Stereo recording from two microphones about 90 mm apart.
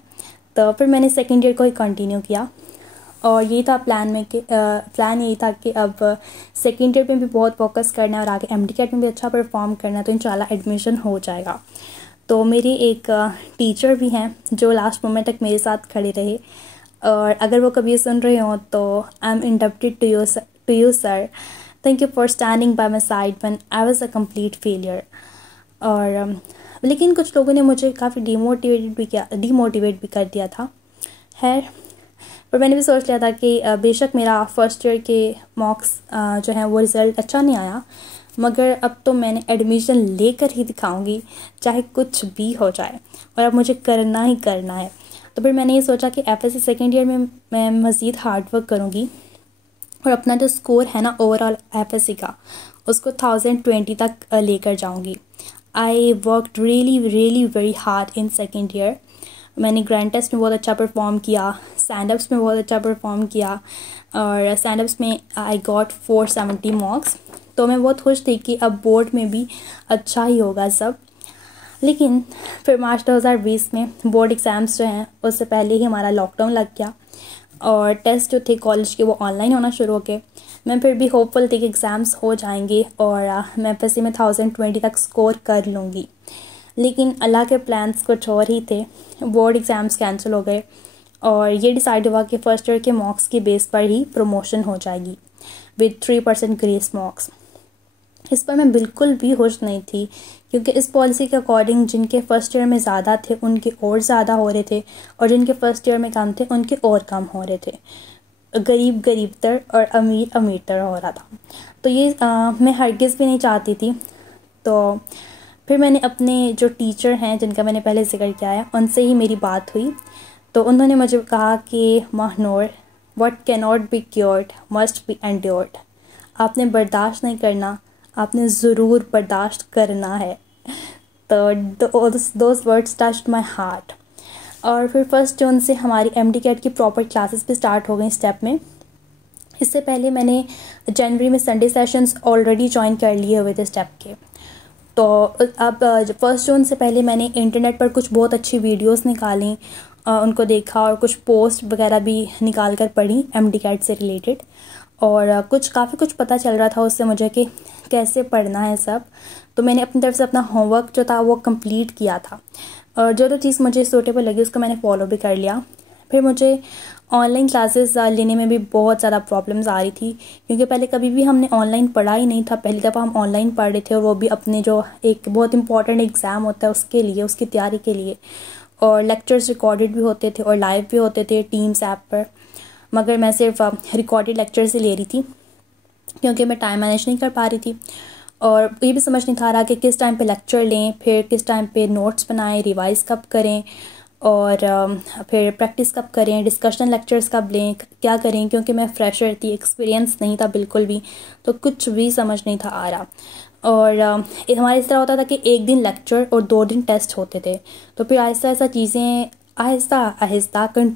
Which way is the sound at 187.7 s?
40° left (ahead or behind).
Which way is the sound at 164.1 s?
35° left (ahead or behind).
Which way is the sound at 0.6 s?
45° left (ahead or behind).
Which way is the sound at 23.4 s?
45° left (ahead or behind).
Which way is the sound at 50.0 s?
40° left (ahead or behind).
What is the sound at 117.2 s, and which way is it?
Speech, 45° left (ahead or behind).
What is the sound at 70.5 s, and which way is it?
Speech, 45° left (ahead or behind).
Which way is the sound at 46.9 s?
50° left (ahead or behind).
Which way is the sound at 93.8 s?
45° left (ahead or behind).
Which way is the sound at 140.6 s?
45° left (ahead or behind).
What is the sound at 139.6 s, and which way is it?
Speech, 45° left (ahead or behind).